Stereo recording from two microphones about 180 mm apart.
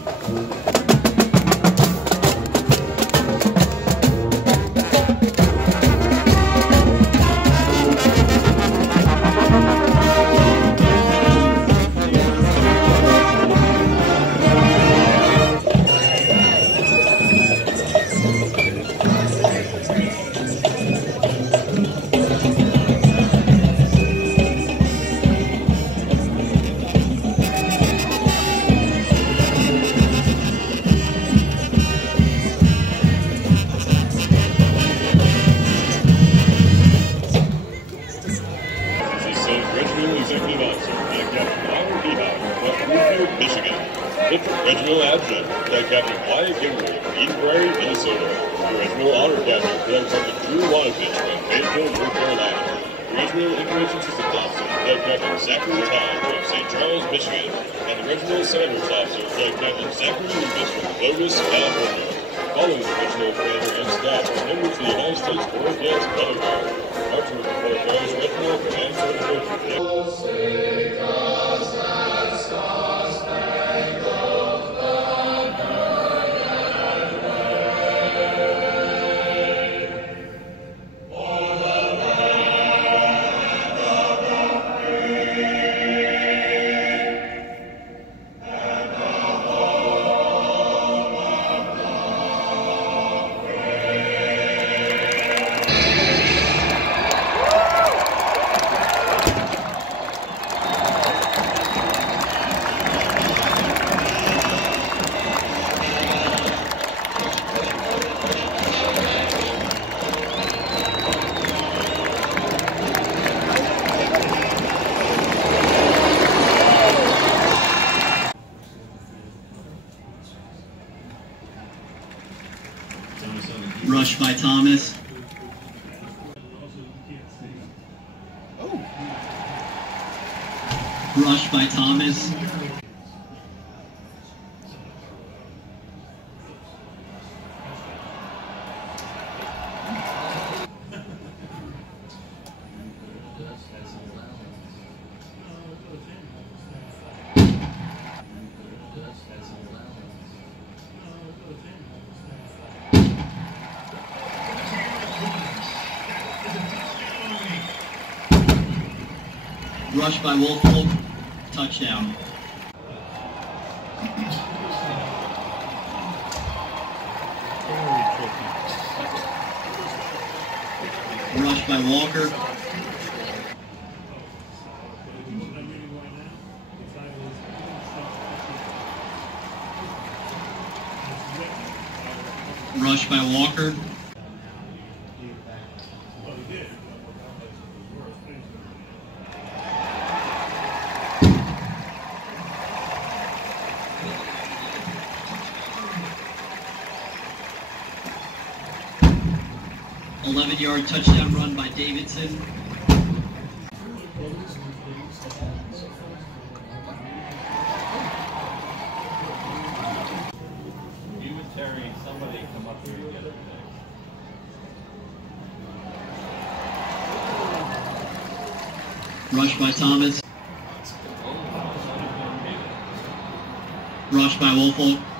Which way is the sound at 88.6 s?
40° right (ahead or behind).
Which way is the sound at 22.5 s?
40° right (ahead or behind).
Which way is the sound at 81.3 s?
35° right (ahead or behind).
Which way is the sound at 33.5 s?
45° right (ahead or behind).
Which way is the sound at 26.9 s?
45° right (ahead or behind).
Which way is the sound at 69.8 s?
25° right (ahead or behind).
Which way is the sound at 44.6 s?
45° right (ahead or behind).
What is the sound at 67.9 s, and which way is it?
Music, centre (ahead or behind).